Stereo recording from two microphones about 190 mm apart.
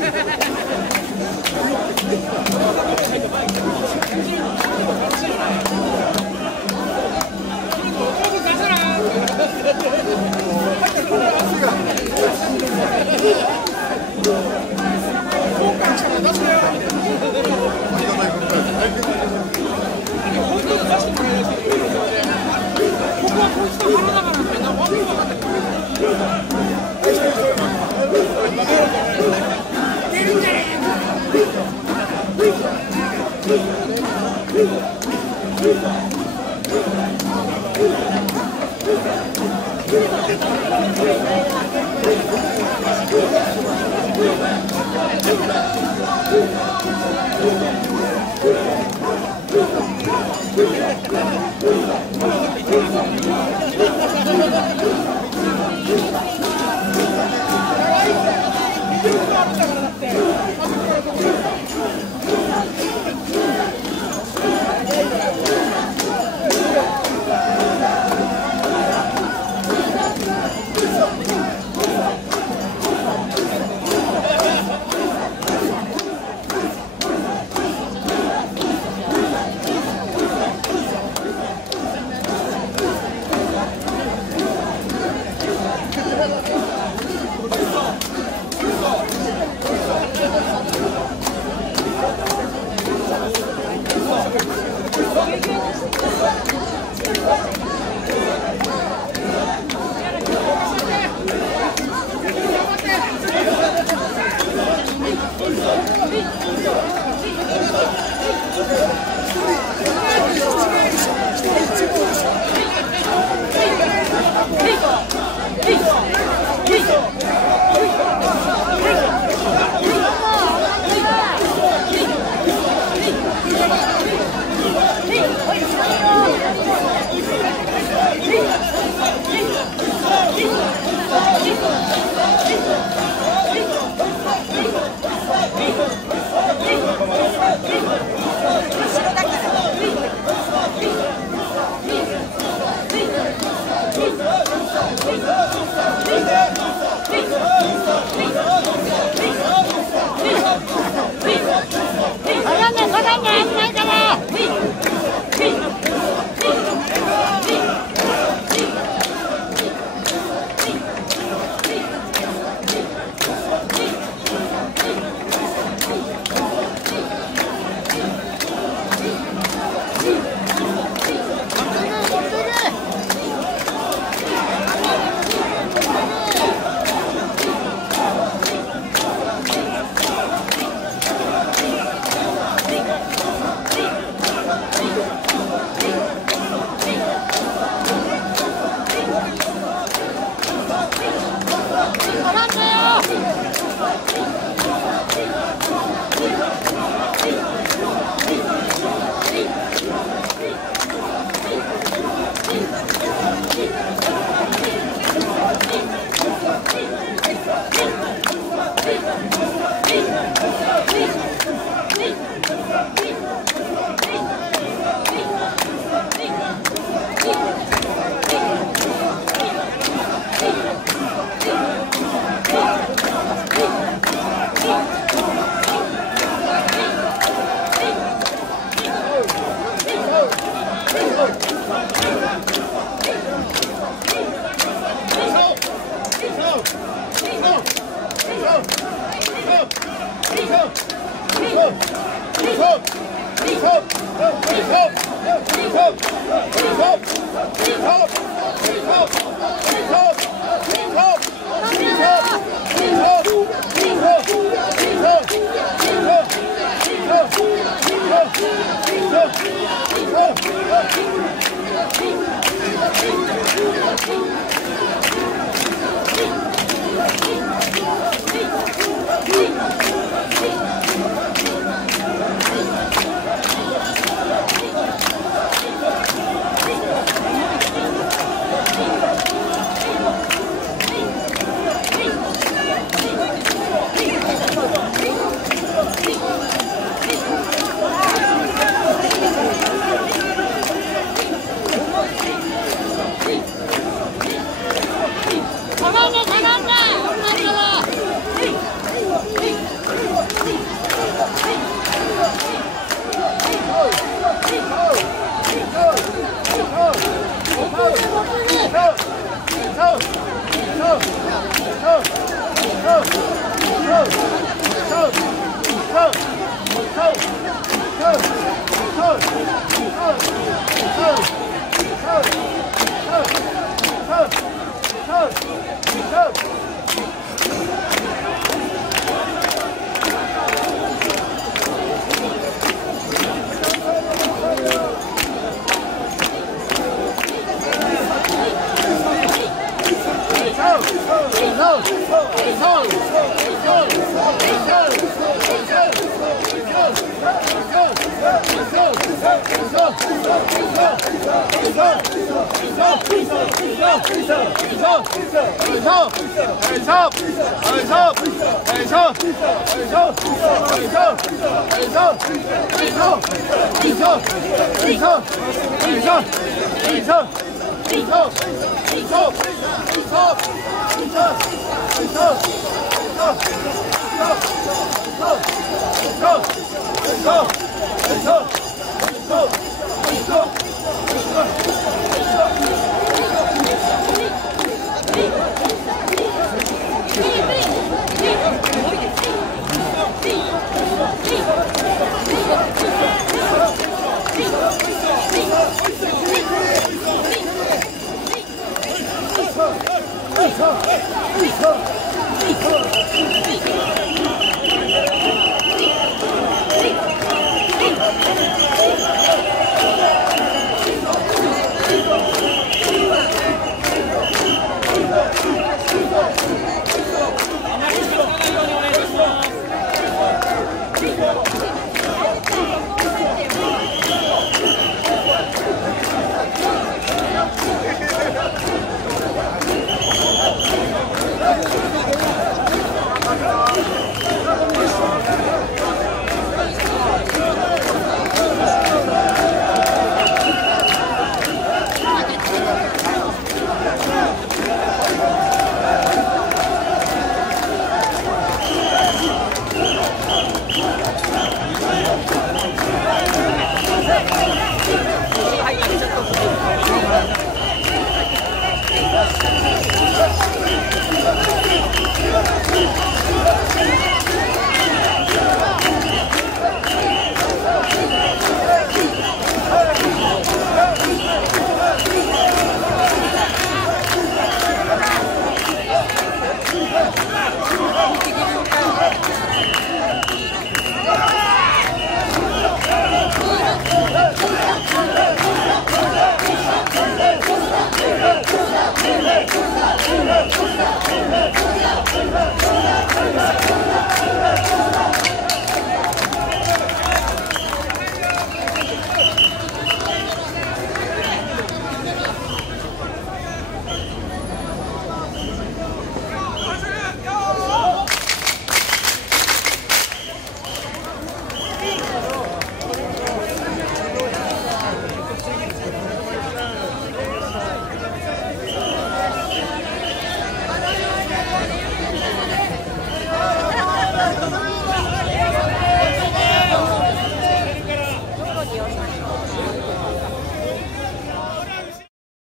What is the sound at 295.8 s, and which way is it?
Chatter, 30° right (ahead or behind).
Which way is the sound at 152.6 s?
5° left (ahead or behind).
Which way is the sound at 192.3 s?
20° right (ahead or behind).